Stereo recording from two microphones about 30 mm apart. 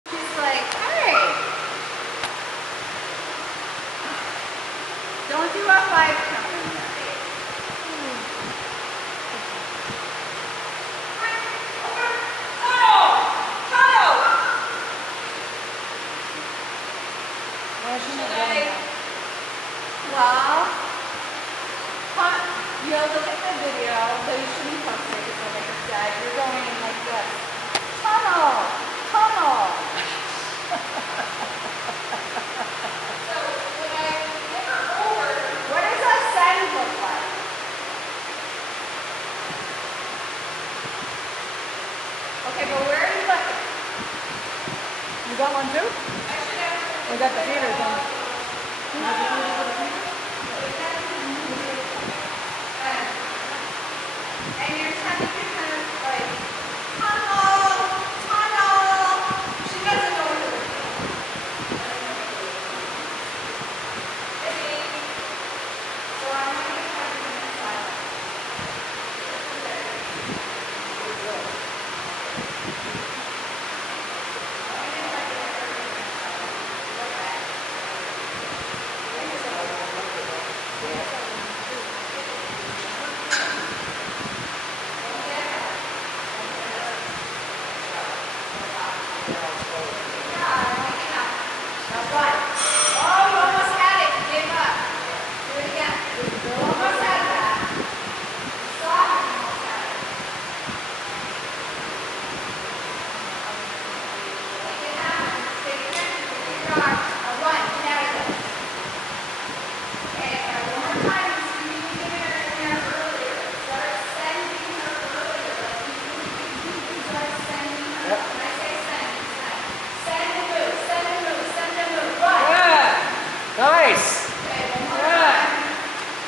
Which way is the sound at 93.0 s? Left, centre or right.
Centre.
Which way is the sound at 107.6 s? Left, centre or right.
Centre.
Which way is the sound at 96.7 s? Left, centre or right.
Centre.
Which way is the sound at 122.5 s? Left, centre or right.
Left.